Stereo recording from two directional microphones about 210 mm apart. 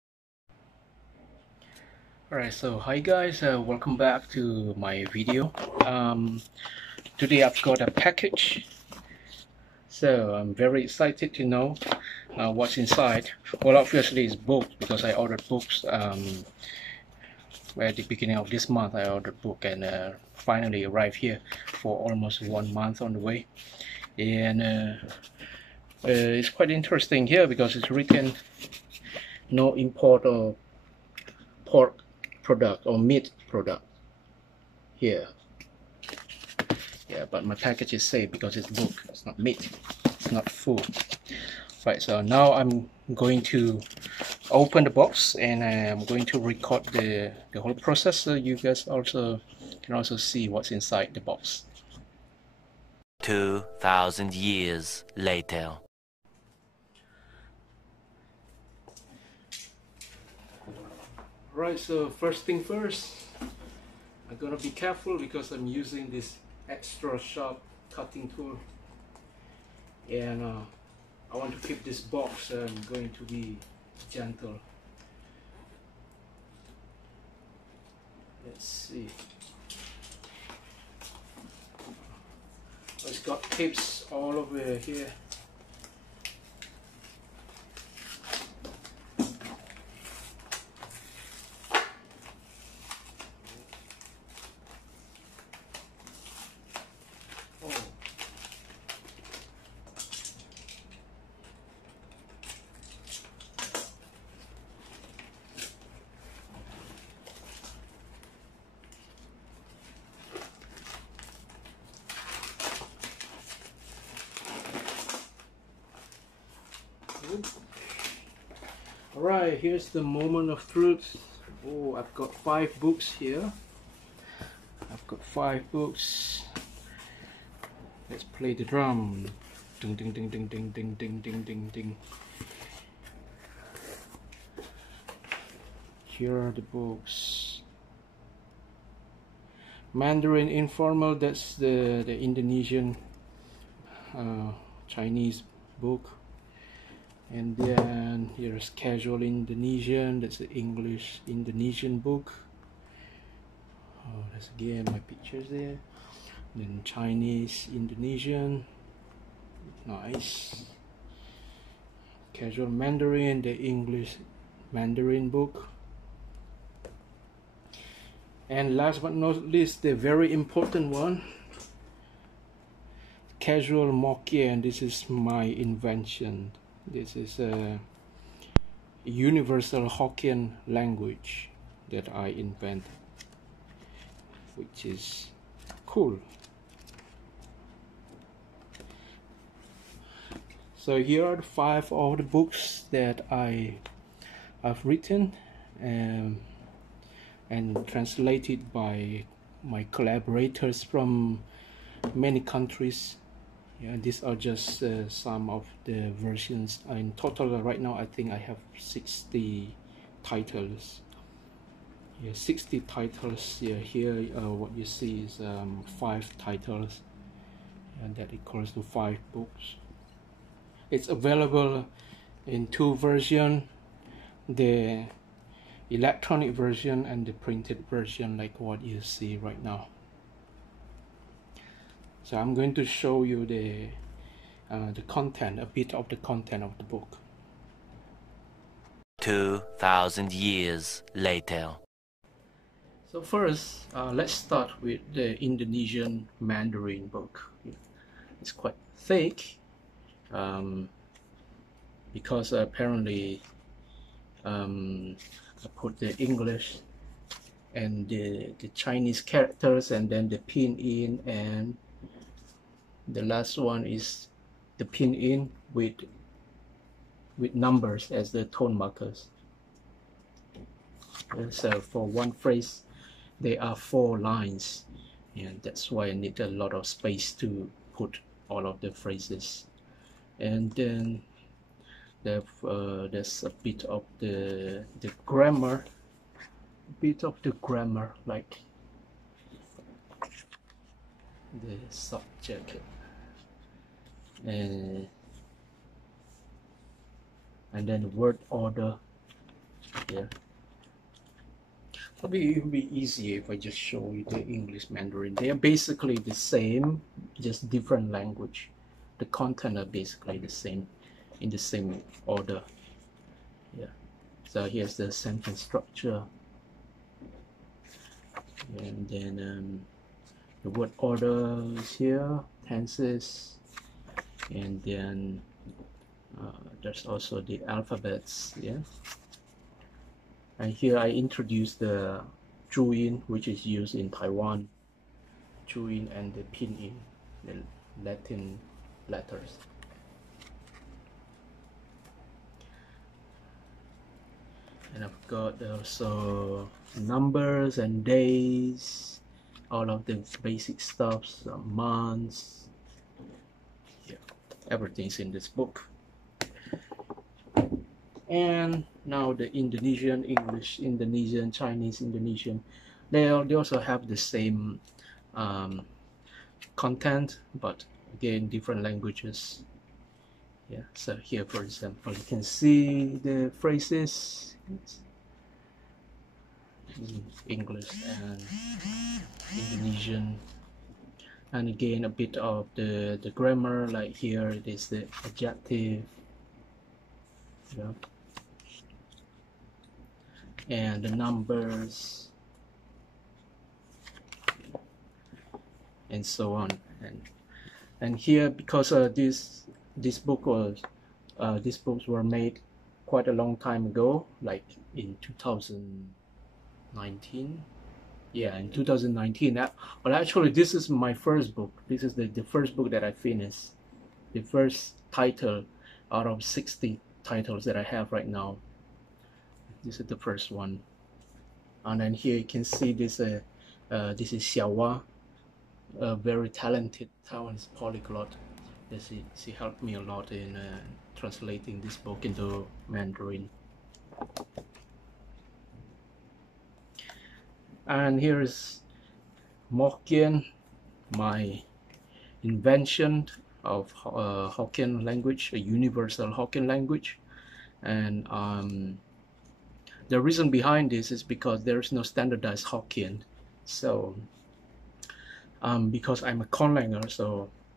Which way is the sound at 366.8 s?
Centre (ahead or behind).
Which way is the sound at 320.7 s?
Centre (ahead or behind).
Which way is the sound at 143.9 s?
20° right (ahead or behind).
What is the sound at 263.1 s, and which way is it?
Speech, 5° left (ahead or behind).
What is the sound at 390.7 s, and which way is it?
Speech, centre (ahead or behind).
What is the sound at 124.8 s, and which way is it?
Speech, 10° right (ahead or behind).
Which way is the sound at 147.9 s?
20° right (ahead or behind).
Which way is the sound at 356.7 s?
5° right (ahead or behind).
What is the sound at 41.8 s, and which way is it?
Speech, centre (ahead or behind).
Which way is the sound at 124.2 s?
15° right (ahead or behind).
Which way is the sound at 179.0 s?
30° right (ahead or behind).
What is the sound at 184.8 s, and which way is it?
Speech, 25° right (ahead or behind).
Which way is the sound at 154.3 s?
25° right (ahead or behind).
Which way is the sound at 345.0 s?
Centre (ahead or behind).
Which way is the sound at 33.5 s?
20° right (ahead or behind).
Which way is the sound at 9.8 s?
Centre (ahead or behind).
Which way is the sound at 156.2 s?
25° right (ahead or behind).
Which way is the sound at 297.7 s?
Centre (ahead or behind).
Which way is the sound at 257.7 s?
Centre (ahead or behind).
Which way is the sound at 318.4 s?
Centre (ahead or behind).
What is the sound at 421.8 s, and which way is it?
Speech, 10° right (ahead or behind).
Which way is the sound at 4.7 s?
5° left (ahead or behind).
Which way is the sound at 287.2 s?
5° right (ahead or behind).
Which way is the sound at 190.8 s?
25° right (ahead or behind).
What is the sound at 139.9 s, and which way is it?
Speech, 25° right (ahead or behind).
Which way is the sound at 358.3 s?
10° right (ahead or behind).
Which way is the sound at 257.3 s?
25° right (ahead or behind).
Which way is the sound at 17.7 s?
5° left (ahead or behind).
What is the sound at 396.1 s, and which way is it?
Speech, centre (ahead or behind).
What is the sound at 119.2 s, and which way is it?
Speech, 15° left (ahead or behind).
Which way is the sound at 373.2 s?
15° right (ahead or behind).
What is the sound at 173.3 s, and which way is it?
Speech, 30° right (ahead or behind).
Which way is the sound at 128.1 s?
5° right (ahead or behind).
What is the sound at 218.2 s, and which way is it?
Speech, 30° right (ahead or behind).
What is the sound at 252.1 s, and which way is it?
Speech, centre (ahead or behind).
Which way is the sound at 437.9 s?
Centre (ahead or behind).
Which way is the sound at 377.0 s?
Centre (ahead or behind).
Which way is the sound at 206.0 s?
30° right (ahead or behind).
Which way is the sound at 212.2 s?
25° right (ahead or behind).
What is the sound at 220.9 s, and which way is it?
Speech, 25° right (ahead or behind).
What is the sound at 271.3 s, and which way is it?
Speech, centre (ahead or behind).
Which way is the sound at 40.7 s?
25° left (ahead or behind).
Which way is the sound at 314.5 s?
Centre (ahead or behind).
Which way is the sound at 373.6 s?
Centre (ahead or behind).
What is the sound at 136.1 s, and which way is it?
Speech, 20° right (ahead or behind).